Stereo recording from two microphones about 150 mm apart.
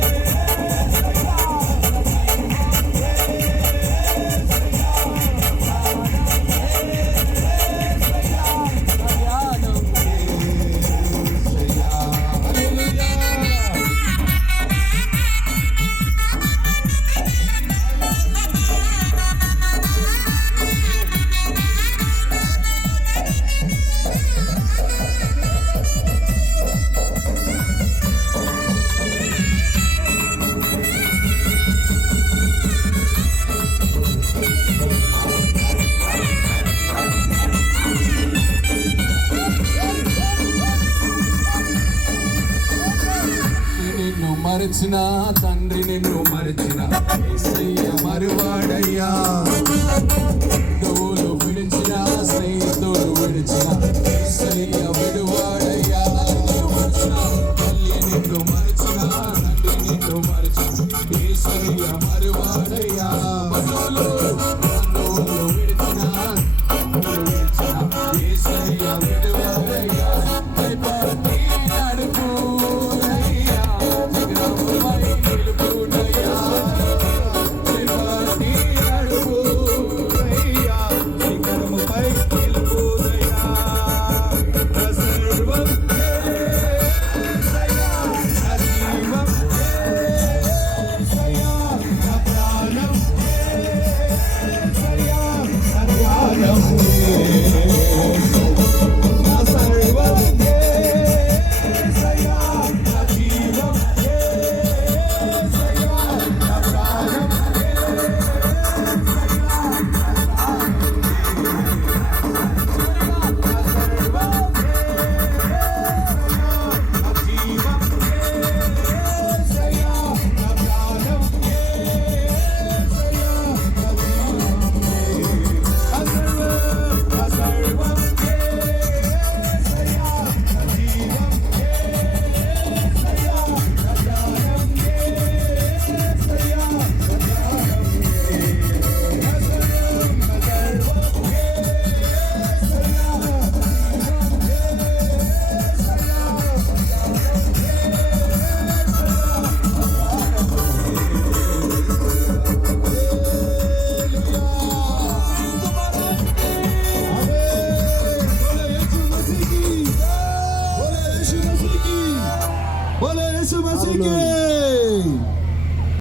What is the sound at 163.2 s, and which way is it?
Music, 15° left (ahead or behind).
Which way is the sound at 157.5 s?
30° left (ahead or behind).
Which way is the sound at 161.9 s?
30° right (ahead or behind).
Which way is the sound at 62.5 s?
35° right (ahead or behind).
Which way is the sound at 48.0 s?
10° right (ahead or behind).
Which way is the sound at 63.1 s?
25° right (ahead or behind).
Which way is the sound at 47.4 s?
20° right (ahead or behind).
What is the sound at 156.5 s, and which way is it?
Music, 45° left (ahead or behind).